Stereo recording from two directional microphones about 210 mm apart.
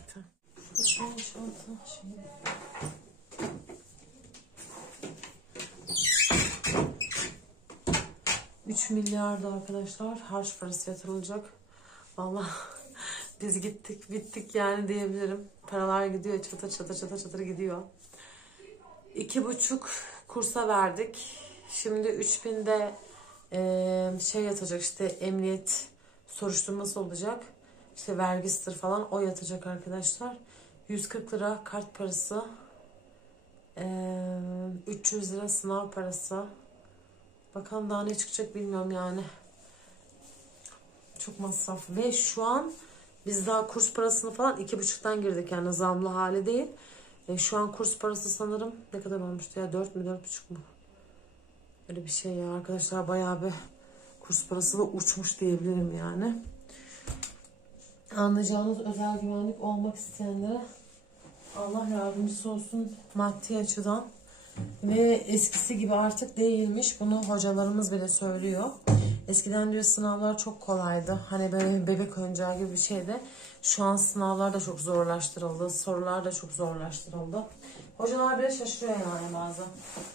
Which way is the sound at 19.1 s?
5° right (ahead or behind).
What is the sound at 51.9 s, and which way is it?
Speech, 5° left (ahead or behind).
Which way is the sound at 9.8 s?
5° left (ahead or behind).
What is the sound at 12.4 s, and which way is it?
Speech, centre (ahead or behind).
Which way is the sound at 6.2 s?
15° left (ahead or behind).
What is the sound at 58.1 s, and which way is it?
Speech, 5° left (ahead or behind).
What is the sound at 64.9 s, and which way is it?
Speech, 30° left (ahead or behind).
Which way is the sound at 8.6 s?
5° left (ahead or behind).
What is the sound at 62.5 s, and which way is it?
Speech, centre (ahead or behind).